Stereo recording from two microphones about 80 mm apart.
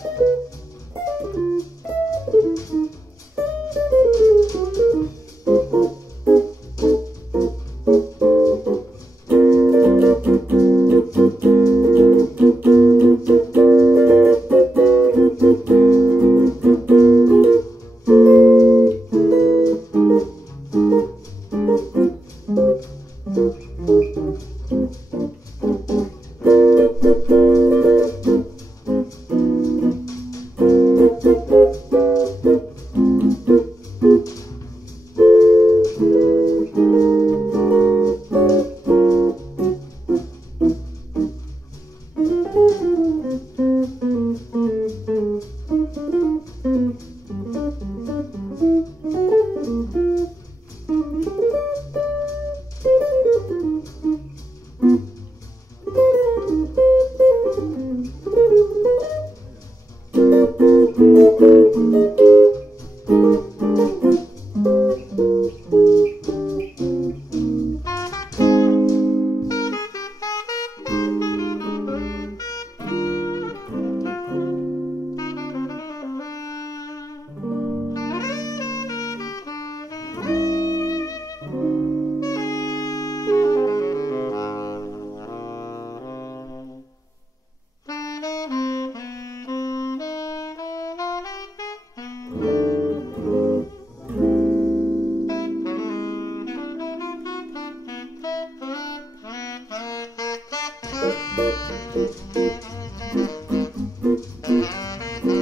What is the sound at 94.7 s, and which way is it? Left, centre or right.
Saxophone, left.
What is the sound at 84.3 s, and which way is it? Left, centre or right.
Brass instrument, left.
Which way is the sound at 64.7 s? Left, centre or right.
Left.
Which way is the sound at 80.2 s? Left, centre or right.
Left.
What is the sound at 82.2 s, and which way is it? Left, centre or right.
Saxophone, left.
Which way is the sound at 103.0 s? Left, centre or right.
Left.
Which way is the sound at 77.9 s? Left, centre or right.
Left.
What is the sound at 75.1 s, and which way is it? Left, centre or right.
Saxophone, left.